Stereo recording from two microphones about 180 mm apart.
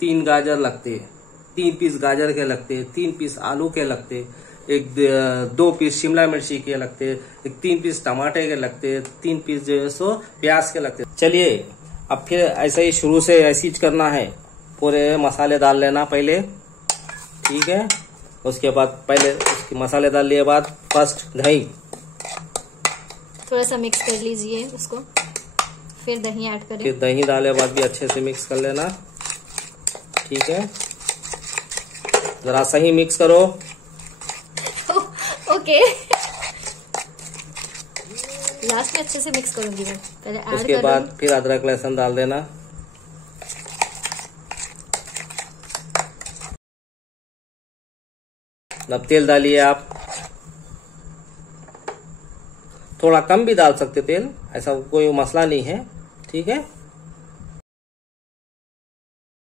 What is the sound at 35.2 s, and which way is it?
Chuckle, 35° right (ahead or behind).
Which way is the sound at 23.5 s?
35° right (ahead or behind).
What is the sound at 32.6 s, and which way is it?
Speech, 10° left (ahead or behind).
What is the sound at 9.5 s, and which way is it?
Speech, 5° left (ahead or behind).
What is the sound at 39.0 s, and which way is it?
A woman's voice, 20° right (ahead or behind).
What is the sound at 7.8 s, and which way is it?
Speech, 15° left (ahead or behind).